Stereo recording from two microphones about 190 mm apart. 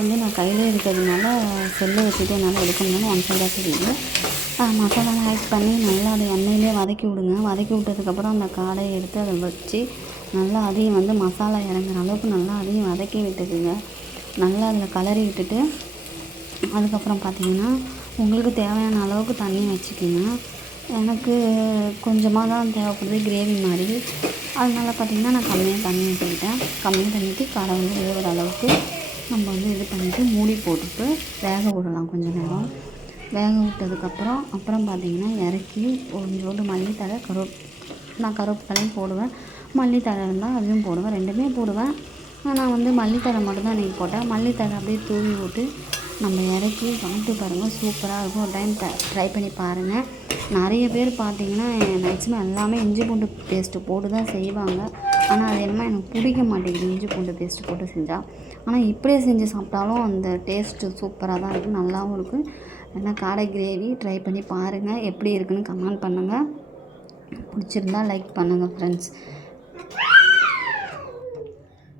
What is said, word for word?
வந்து நான் கையில் இருக்கிறதுனால செல்லை வச்சுட்டு என்னால் எடுக்க முடியல. ஒன் சைடாக தெரியுது. மசாலாலாம் ஆட் பண்ணி நல்லா அதை எண்ணெயிலே வதக்கி விடுங்க. வதக்கி விட்டதுக்கப்புறம் அந்த காடையை எடுத்து அதை வச்சு நல்லா அதையும் வந்து மசாலா இறங்குற அளவுக்கு நல்லா அதையும் வதக்கி விட்டுக்குங்க. நல்லா அதில் கலரி விட்டுட்டு அதுக்கப்புறம் பார்த்திங்கன்னா உங்களுக்கு தேவையான அளவுக்கு தண்ணி வச்சுக்கோங்க. எனக்கு கொஞ்சமாக தான் தேவைப்படுது கிரேவி மாதிரி. அதனால் பார்த்திங்கன்னா நான் கம்மியாக தண்ணி ஊற்றிக்கிட்டேன். கம்மியாக தண்ணி ஊற்றி காடை வந்து வேகிற அளவுக்கு நம்ம வந்து இது பண்ணிவிட்டு மூடி போட்டுட்டு வேக விடலாம் கொஞ்சம் நேரம். வேக விட்டதுக்கப்புறம் அப்புறம் பார்த்திங்கன்னா இறக்கி கொஞ்சோண்டு மல்லித்தழை கரு நான் கருவேப்பிலையும் போடுவேன். மல்லித்தழை இருந்தால் அதையும் போடுவேன். ரெண்டுமே போடுவேன். நான் வந்து மல்லித்தழை மட்டும்தான் இன்றைக்கி போட்டேன். மல்லித்தழை அப்படியே தூவி விட்டு நம்ம இறக்கி சாப்பிட்டு பாருங்கள். சூப்பராக இருக்கும். ஒரு டைம் ட ட்ரை பண்ணி பாருங்கள். நிறைய பேர் பார்த்திங்கன்னா மேக்ஸிமம் எல்லாமே இஞ்சி பூண்டு பேஸ்ட்டு போட்டு தான் செய்வாங்க. ஆனால் அது என்னமோ எனக்கு பிடிக்க மாட்டேங்குது இஞ்சி பூண்டு பேஸ்ட்டு போட்டு செஞ்சால். ஆனால் இப்படியே செஞ்சு சாப்பிட்டாலும் அந்த டேஸ்ட்டு சூப்பராக தான் இருக்குது. நல்லாவும் இருக்குது. ஏன்னா காடை கிரேவி ட்ரை பண்ணி பாருங்கள். எப்படி இருக்குன்னு கமெண்ட் பண்ணுங்கள். பிடிச்சிருந்தா லைக் பண்ணுங்கள் ஃப்ரெண்ட்ஸ்.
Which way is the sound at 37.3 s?
5° right (ahead or behind).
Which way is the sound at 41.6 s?
5° right (ahead or behind).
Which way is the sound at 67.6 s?
15° right (ahead or behind).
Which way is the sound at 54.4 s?
10° right (ahead or behind).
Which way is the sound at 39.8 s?
10° right (ahead or behind).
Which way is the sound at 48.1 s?
15° right (ahead or behind).